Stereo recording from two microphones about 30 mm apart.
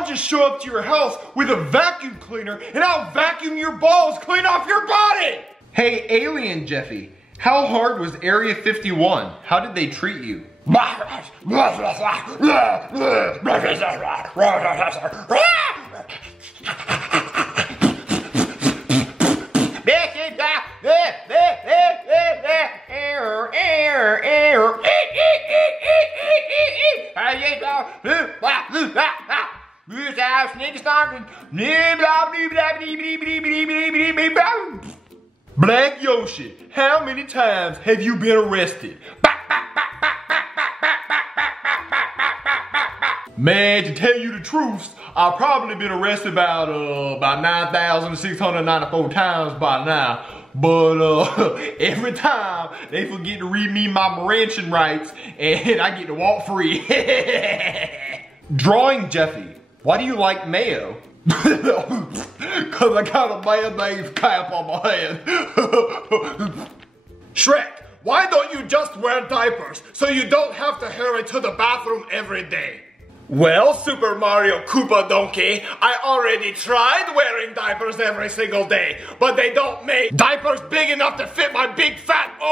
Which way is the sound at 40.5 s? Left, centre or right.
Right.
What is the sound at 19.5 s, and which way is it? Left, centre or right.
Knock, right.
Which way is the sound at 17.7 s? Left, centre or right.
Right.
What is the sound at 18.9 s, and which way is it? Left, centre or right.
Beatboxing, right.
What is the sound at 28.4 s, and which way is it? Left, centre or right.
Laughter, right.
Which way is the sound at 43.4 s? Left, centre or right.
Right.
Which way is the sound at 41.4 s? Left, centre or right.
Right.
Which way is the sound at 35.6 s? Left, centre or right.
Right.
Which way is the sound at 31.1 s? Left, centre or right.
Right.